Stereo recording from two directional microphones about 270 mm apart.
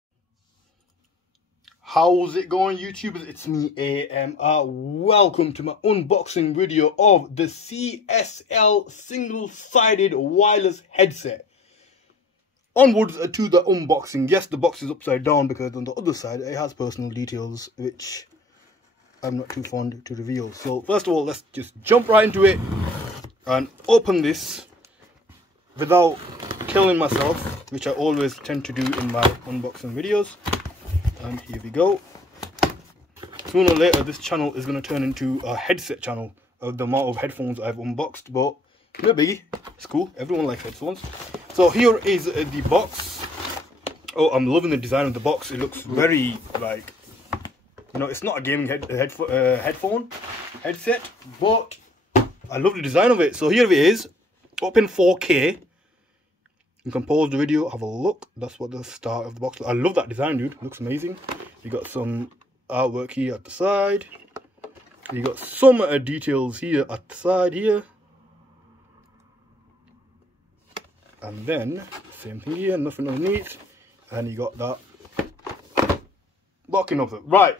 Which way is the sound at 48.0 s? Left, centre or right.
Centre.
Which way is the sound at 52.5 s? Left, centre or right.
Centre.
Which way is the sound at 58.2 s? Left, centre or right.
Centre.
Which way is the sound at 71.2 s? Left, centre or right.
Centre.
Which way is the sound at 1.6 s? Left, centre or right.
Centre.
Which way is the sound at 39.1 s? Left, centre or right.
Centre.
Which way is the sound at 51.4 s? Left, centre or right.
Left.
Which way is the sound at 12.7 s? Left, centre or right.
Centre.